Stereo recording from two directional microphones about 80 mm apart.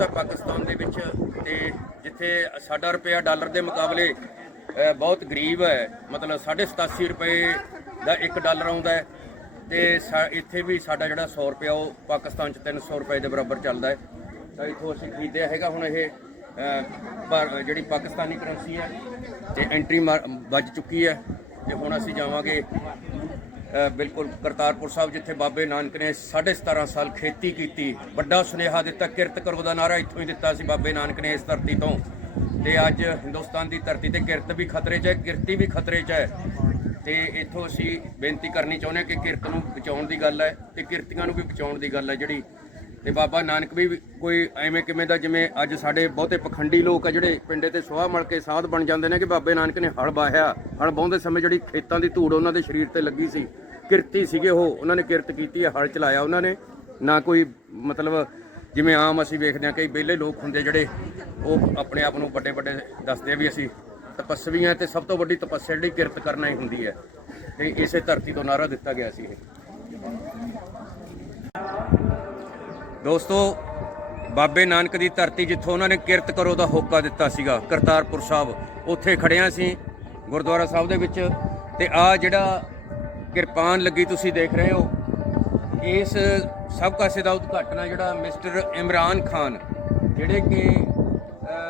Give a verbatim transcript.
ਪਾਕਿਸਤਾਨ ਦੇ ਵਿੱਚ ਤੇ ਜਿੱਥੇ ਸਾਡਾ ਰੁਪਇਆ ਡਾਲਰ ਦੇ ਮੁਕਾਬਲੇ ਬਹੁਤ ਗਰੀਬ ਹੈ, ਮਤਲਬ ਸਾਢੇ ਸਤਾਸੀ ਰੁਪਏ ਦਾ ਇੱਕ ਡਾਲਰ ਆਉਂਦਾ ਹੈ ਤੇ ਇੱਥੇ ਵੀ ਸਾਡਾ ਜਿਹੜਾ ਸੌ ਰੁਪਇਆ ਉਹ ਪਾਕਿਸਤਾਨ 'ਚ ਤਿੰਨ ਸੌ ਰੁਪਏ ਦੇ ਬਰਾਬਰ ਚੱਲਦਾ ਹੈ। ਤਾਂ ਇੱਥੋਂ ਅਸੀਂ ਖਰੀਦਿਆ ਹੈਗਾ। ਹੁਣ ਇਹ ਪਰ ਜਿਹੜੀ ਪਾਕਿਸਤਾਨੀ ਕਰੰਸੀ ਹੈ ਤੇ ਐਂਟਰੀ ਵੱਜ ਚੁੱਕੀ ਹੈ ਤੇ ਹੁਣ ਅਸੀਂ ਜਾਵਾਂਗੇ ਬਿਲਕੁਲ ਕਰਤਾਰਪੁਰ ਸਾਹਿਬ, ਜਿੱਥੇ ਬਾਬੇ ਨਾਨਕ ਨੇ ਸਾਢੇ ਸਤਾਰਾਂ ਸਾਲ ਖੇਤੀ ਕੀਤੀ, ਵੱਡਾ ਸੁਨੇਹਾ ਦਿੱਤਾ, ਕਿਰਤ ਕਰੋ ਦਾ ਨਾਰਾ ਇੱਥੋਂ ਹੀ ਦਿੱਤਾ ਸੀ ਬਾਬੇ ਨਾਨਕ ਨੇ ਇਸ ਧਰਤੀ ਤੋਂ। ਤੇ ਅੱਜ ਹਿੰਦੁਸਤਾਨ ਦੀ ਧਰਤੀ ਤੇ ਕਿਰਤ ਵੀ ਖਤਰੇ 'ਚ ਹੈ, ਕਿਰਤੀ ਵੀ ਖਤਰੇ 'ਚ ਹੈ। ਤੇ ਇੱਥੋਂ ਅਸੀਂ ਬੇਨਤੀ ਕਰਨੀ ਚਾਹੁੰਦੇ ਹਾਂ ਕਿ ਕਿਰਤ ਨੂੰ ਬਚਾਉਣ ਦੀ ਗੱਲ ਹੈ ਤੇ ਕਿਰਤੀਆਂ ਨੂੰ ਵੀ ਬਚਾਉਣ ਦੀ ਗੱਲ ਹੈ ਜਿਹੜੀ। ਤੇ ਬਾਬਾ ਨਾਨਕ ਵੀ ਕੋਈ ਐਵੇਂ ਕਿਵੇਂ ਦਾ, ਜਿਵੇਂ ਅੱਜ ਸਾਡੇ ਬਹੁਤੇ ਪਖੰਡੀ ਲੋਕ ਆ ਜਿਹੜੇ ਪਿੰਡੇ ਤੇ ਸੁਆਹ ਮਲ ਕੇ ਸਾਧ ਬਣ ਜਾਂਦੇ ਨੇ ਕਿ ਬਾਬੇ ਨਾਨਕ ਨੇ ਹਲ ਵਾਹਿਆ, ਹਲ ਵਾਹੁੰਦੇ ਸਮੇਂ ਜਿਹੜੀ ਖੇਤਾਂ ਦੀ ਧੂੜ ਉਹਨਾਂ ਦੇ ਸਰੀਰ ਤੇ ਲੱਗੀ ਸੀ, ਕਿਰਤੀ ਸੀਗੇ ਉਹ, ਉਹਨਾਂ ਨੇ ਕਿਰਤ ਕੀਤੀ ਹੈ, ਹਲ ਚਲਾਇਆ ਉਹਨਾਂ ਨੇ। ਨਾ ਕੋਈ ਮਤਲਬ ਜਿਵੇਂ ਆਮ ਅਸੀਂ ਵੇਖਦੇ ਹਾਂ ਕਈ ਵਿਹਲੇ ਲੋਕ ਹੁੰਦੇ ਜਿਹੜੇ ਉਹ ਆਪਣੇ ਆਪ ਨੂੰ ਵੱਡੇ ਵੱਡੇ ਦੱਸਦੇ ਆ ਵੀ ਅਸੀਂ ਤਪੱਸਵੀ ਹਾਂ, ਤੇ ਸਭ ਤੋਂ ਵੱਡੀ ਤਪੱਸਿਆ ਜਿਹੜੀ ਕਿਰਤ ਕਰਨਾ ਹੀ ਹੁੰਦੀ ਹੈ। ਤੇ ਇਸੇ ਧਰਤੀ ਤੋਂ ਨਾਰਾ ਦਿੱਤਾ ਗਿਆ ਸੀ ਇਹ। ਦੋਸਤੋ, ਬਾਬੇ ਨਾਨਕ ਦੀ ਧਰਤੀ ਜਿੱਥੋਂ ਉਹਨਾਂ ਨੇ ਕਿਰਤ ਕਰੋ ਦਾ ਹੋਕਾ ਦਿੱਤਾ ਸੀਗਾ, ਕਰਤਾਰਪੁਰ ਸਾਹਿਬ, ਉੱਥੇ ਖੜਿਆ ਸੀ ਗੁਰਦੁਆਰਾ ਸਾਹਿਬ ਦੇ ਵਿੱਚ। ਤੇ ਆਹ ਜਿਹੜਾ ਕਿਰਪਾਨ ਲੱਗੀ ਤੁਸੀਂ ਦੇਖ ਰਹੇ ਹੋ, ਇਸ ਸਭ ਕਾਸੇ ਦਾ ਉਦਘਾਟਨ ਜਿਹੜਾ ਮਿਸਟਰ ਇਮਰਾਨ ਖਾਨ, ਜਿਹੜੇ ਕਿ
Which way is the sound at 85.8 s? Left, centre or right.
Centre.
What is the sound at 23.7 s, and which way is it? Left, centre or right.
A man's voice, left.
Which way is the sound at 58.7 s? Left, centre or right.
Left.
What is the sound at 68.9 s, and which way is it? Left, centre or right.
Speech, left.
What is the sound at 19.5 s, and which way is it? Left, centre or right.
A man's voice, left.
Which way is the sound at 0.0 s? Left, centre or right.
Left.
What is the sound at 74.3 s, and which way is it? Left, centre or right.
A man's voice, centre.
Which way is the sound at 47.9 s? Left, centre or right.
Left.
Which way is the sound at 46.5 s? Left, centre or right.
Left.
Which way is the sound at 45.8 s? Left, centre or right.
Left.